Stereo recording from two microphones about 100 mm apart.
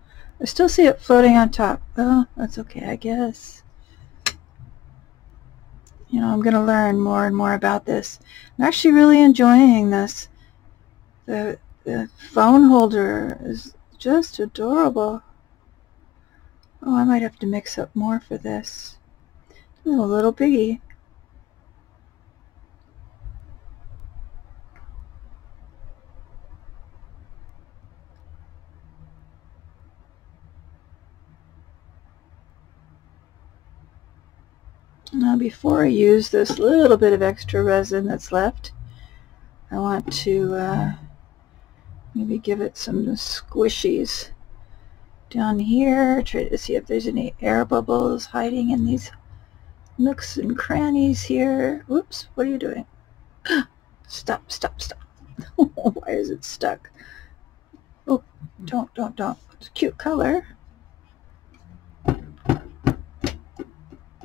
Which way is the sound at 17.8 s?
Centre (ahead or behind).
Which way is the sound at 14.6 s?
Centre (ahead or behind).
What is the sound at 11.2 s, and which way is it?
Speech, 10° left (ahead or behind).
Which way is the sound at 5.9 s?
5° left (ahead or behind).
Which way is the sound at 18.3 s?
15° left (ahead or behind).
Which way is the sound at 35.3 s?
15° left (ahead or behind).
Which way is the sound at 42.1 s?
5° right (ahead or behind).